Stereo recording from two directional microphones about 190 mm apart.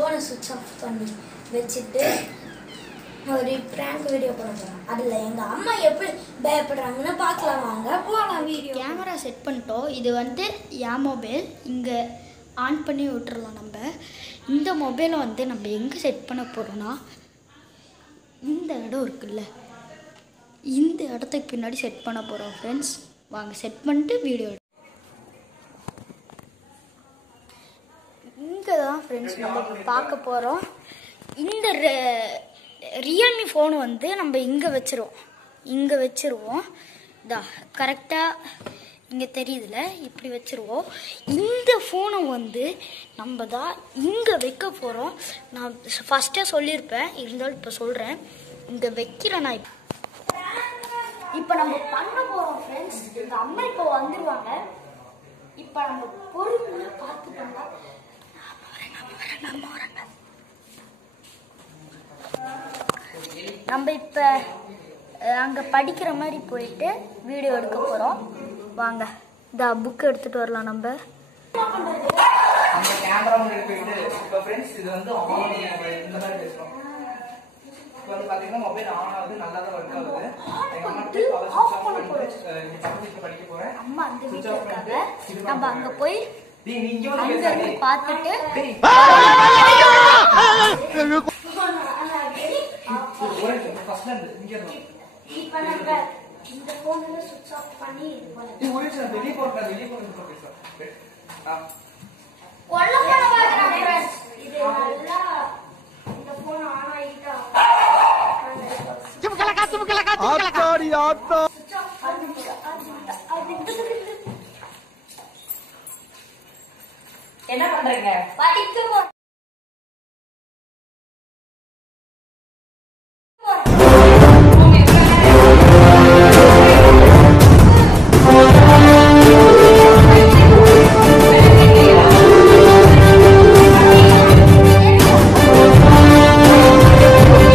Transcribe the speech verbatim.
ஃபோனை சுவிட்ச் ஆஃப் பண்ணி வச்சுட்டு ஒரு பிராங்க் வீடியோ போட போகிறோம். அதில் எங்கள் அம்மா எப்படி பயப்படுறாங்கன்னு பார்க்கலாம், வாங்க போகலாம். வீடியோ கேமரா செட் பண்ணிட்டோம். இது வந்து என் மொபைல், இங்கே ஆன் பண்ணி விட்டுறலாம். நம்ம இந்த மொபைலை வந்து நம்ம எங்கே செட் பண்ண போகிறோன்னா, இந்த இடம் இருக்குல்ல, இந்த இடத்துக்கு பின்னாடி செட் பண்ண போகிறோம் ஃப்ரெண்ட்ஸ். வாங்க செட் பண்ணிட்டு வீடியோ. இங்கே தான் ஃப்ரெண்ட்ஸ் நம்ம பார்க்க போகிறோம். இந்த ரியல்மி ஃபோன் வந்து நம்ம இங்கே வச்சுருவோம் இங்கே வச்சுருவோம் இதா கரெக்டாக இங்கே தெரியுதுல, இப்படி வச்சுருவோம். இந்த ஃபோனை வந்து நம்ம தான் இங்கே வைக்க போகிறோம். நான் ஃபஸ்ட்டே சொல்லியிருப்பேன், இருந்தாலும் இப்போ சொல்கிறேன். இங்கே வைக்கல நான் இப்போ இப்போ நம்ம பண்ண போகிறோம் ஃப்ரெண்ட்ஸ். எங்கள் அம்மா இப்போ வந்துடுவாங்க. இப்போ நம்ம பொறுமையாக பார்த்து பண்ணலாம். நம்ம வராங்க நம்ம இப்போ அங்கே படிக்கிற மாதிரி போயிட்டு வீடியோ எடுக்க போகிறோம். வாங்க இந்த புக் எடுத்துகிட்டு வரலாம். நம்ம அம்மா அந்த வீட்டில் இருக்காங்க. நம்ம அங்கே போய் பார்த்துட்டு இப்ப நம்ம இந்த போன்ல சுவிட்ச் ஆஃப் பண்ணி இது ஒரே சார் வெளிய போறதா வெளிய போறது பேசலாம். கொல்ல போற வாங்குறாங்க. இது நல்லா இந்த போன் ஆன் ஆயிட்டா சும்மா கலக்கா சும்மா கலக்கா ஆத்தாடி ஆத்தா சுவிட்ச் ஆஃப் பண்ணி என்ன பண்றீங்க? படிக்க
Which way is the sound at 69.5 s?
10° left (ahead or behind).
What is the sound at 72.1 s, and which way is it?
Dog, 55° left (ahead or behind).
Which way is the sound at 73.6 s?
55° left (ahead or behind).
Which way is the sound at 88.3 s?
Centre (ahead or behind).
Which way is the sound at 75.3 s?
55° left (ahead or behind).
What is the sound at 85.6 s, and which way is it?
Speech, centre (ahead or behind).